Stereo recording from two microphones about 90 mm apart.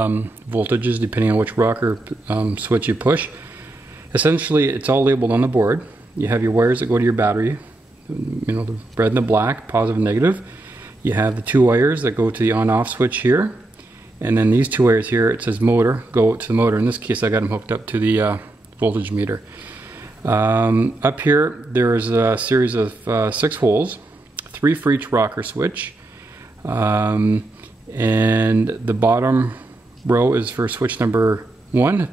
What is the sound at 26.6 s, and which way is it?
Speech, 25° right (ahead or behind).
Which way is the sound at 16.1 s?
25° right (ahead or behind).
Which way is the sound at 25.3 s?
15° right (ahead or behind).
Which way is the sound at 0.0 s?
20° right (ahead or behind).